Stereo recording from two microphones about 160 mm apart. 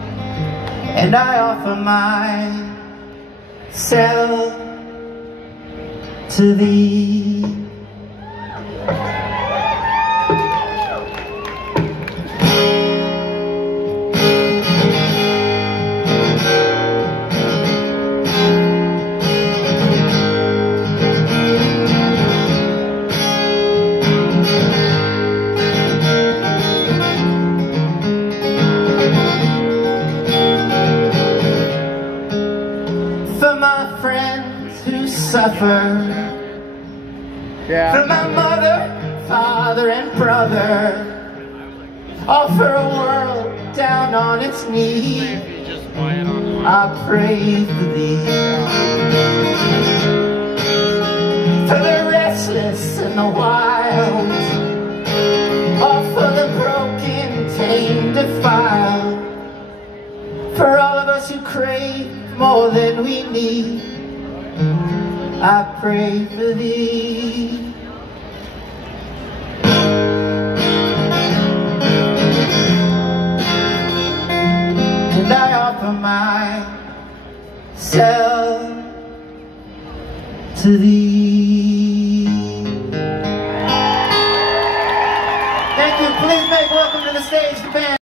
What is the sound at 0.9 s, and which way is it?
Music, 20° left (ahead or behind).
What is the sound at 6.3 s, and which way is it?
Music, 25° left (ahead or behind).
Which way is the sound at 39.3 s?
20° left (ahead or behind).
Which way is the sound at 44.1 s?
20° left (ahead or behind).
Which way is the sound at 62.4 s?
25° left (ahead or behind).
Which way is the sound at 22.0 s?
20° left (ahead or behind).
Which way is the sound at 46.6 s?
20° left (ahead or behind).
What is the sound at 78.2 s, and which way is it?
Music, 20° left (ahead or behind).